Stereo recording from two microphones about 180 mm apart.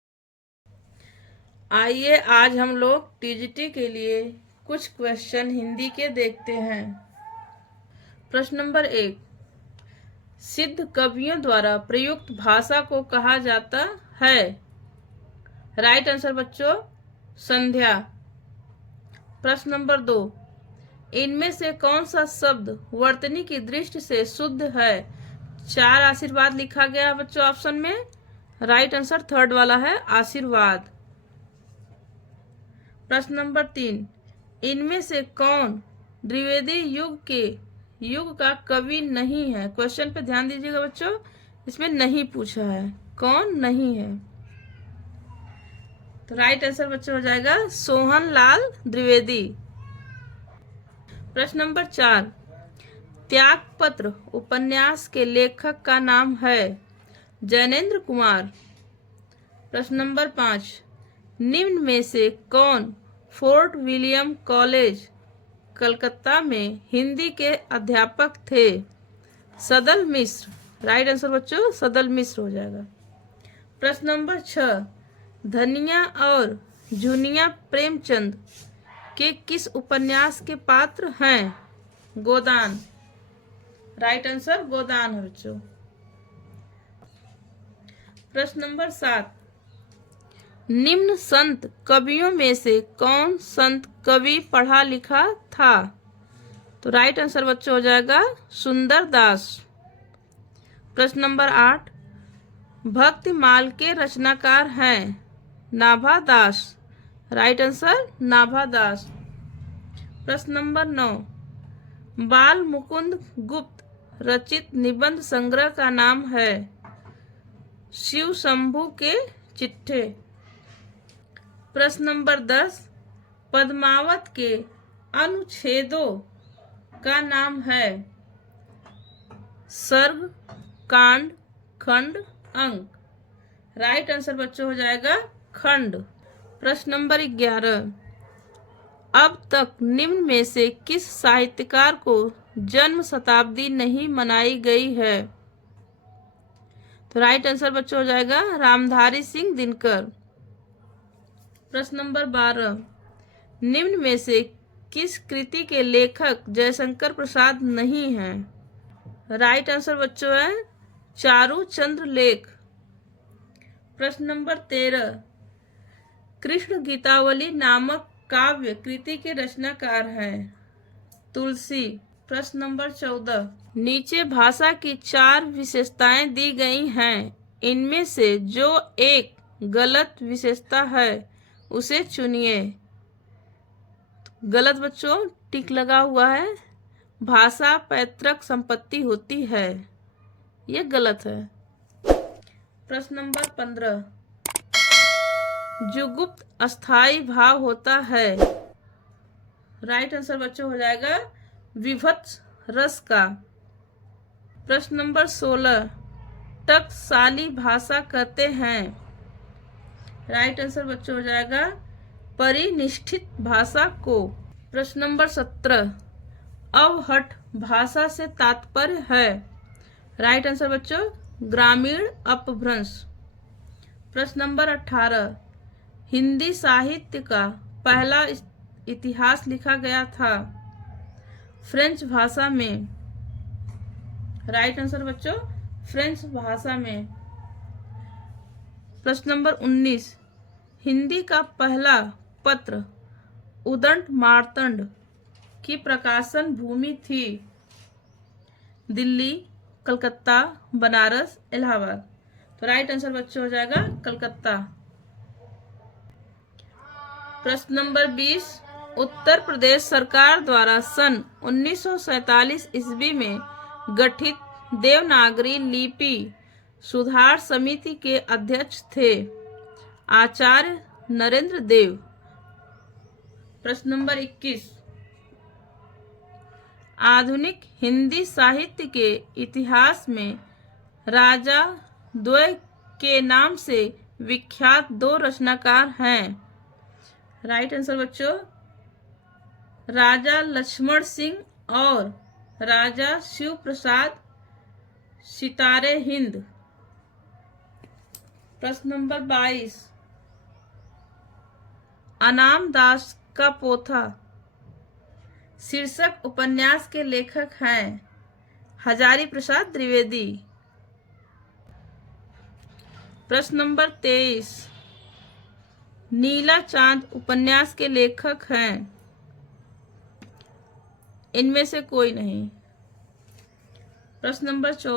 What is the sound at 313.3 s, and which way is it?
Speech, 70° left (ahead or behind).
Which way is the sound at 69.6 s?
65° left (ahead or behind).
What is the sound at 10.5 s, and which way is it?
Speech, 60° left (ahead or behind).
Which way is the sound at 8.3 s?
60° left (ahead or behind).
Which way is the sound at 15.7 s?
55° left (ahead or behind).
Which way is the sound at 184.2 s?
70° left (ahead or behind).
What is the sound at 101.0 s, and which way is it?
Speech, 70° left (ahead or behind).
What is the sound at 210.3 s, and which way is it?
A woman's voice, 70° left (ahead or behind).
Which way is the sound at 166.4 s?
70° left (ahead or behind).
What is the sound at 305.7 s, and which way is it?
Speech, 65° left (ahead or behind).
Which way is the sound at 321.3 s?
70° left (ahead or behind).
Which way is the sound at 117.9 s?
65° left (ahead or behind).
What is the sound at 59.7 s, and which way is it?
A woman's voice, 60° left (ahead or behind).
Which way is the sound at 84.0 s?
60° left (ahead or behind).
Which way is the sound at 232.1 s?
70° left (ahead or behind).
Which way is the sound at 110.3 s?
65° left (ahead or behind).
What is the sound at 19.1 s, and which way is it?
A woman's voice, 60° left (ahead or behind).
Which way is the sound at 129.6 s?
65° left (ahead or behind).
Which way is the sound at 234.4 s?
65° left (ahead or behind).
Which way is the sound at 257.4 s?
65° left (ahead or behind).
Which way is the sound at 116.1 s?
70° left (ahead or behind).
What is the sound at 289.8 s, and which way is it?
A woman's voice, 70° left (ahead or behind).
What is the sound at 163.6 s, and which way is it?
Speech, 65° left (ahead or behind).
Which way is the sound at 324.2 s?
65° left (ahead or behind).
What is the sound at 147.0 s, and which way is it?
A woman's voice, 75° left (ahead or behind).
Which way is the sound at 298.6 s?
70° left (ahead or behind).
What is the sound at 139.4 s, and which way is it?
A woman's voice, 65° left (ahead or behind).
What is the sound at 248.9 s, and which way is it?
A woman's voice, 70° left (ahead or behind).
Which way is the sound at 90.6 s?
65° left (ahead or behind).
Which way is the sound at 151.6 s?
70° left (ahead or behind).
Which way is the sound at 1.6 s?
55° left (ahead or behind).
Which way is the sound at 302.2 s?
70° left (ahead or behind).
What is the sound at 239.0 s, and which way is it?
A woman's voice, 75° left (ahead or behind).